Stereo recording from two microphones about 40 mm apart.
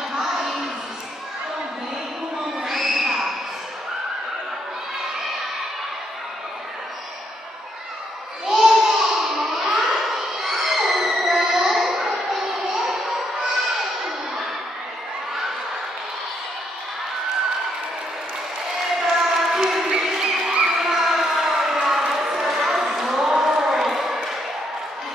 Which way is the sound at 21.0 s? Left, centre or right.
Centre.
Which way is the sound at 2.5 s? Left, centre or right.
Centre.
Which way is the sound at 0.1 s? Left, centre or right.
Centre.